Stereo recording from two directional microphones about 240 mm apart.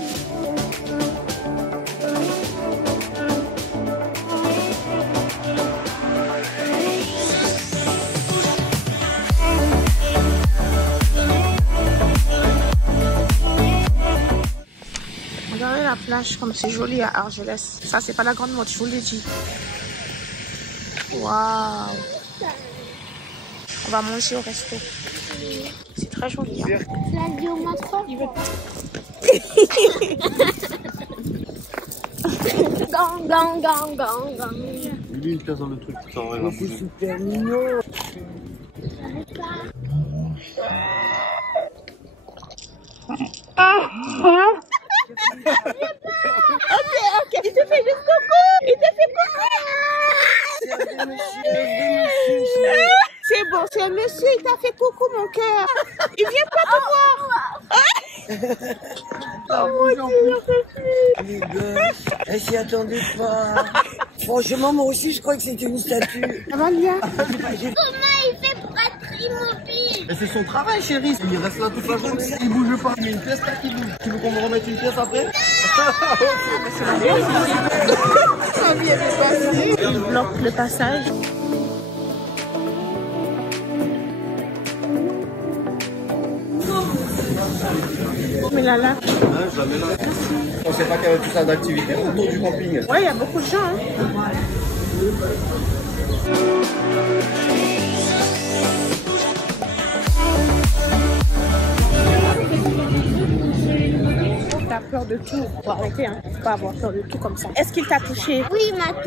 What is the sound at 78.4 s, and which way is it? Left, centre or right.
Speech, right.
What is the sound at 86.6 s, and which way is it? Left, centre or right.
Music, left.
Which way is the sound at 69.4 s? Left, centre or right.
Right.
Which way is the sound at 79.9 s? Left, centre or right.
Centre.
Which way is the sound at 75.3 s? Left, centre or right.
Right.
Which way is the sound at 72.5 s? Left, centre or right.
Centre.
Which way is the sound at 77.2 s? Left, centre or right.
Centre.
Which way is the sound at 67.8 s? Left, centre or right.
Right.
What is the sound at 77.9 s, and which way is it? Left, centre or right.
Speech, centre.